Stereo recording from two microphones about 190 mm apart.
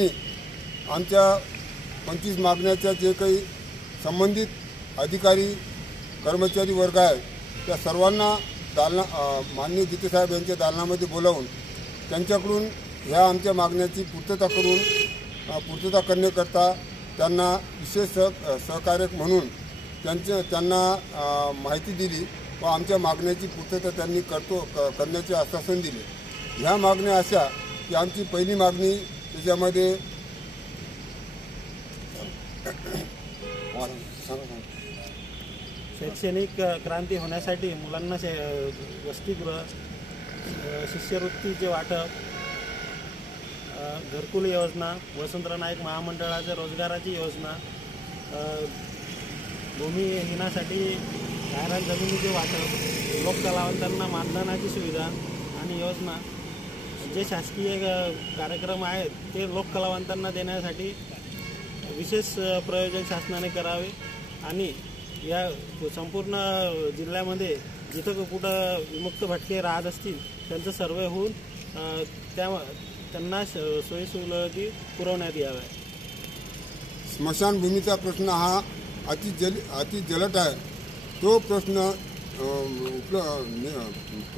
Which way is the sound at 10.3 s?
25° left (ahead or behind).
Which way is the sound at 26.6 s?
25° left (ahead or behind).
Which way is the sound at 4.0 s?
25° left (ahead or behind).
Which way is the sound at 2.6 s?
25° left (ahead or behind).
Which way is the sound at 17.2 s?
25° left (ahead or behind).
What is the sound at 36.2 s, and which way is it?
Speech, 15° left (ahead or behind).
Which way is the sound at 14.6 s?
70° left (ahead or behind).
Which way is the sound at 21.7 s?
25° left (ahead or behind).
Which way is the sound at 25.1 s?
25° left (ahead or behind).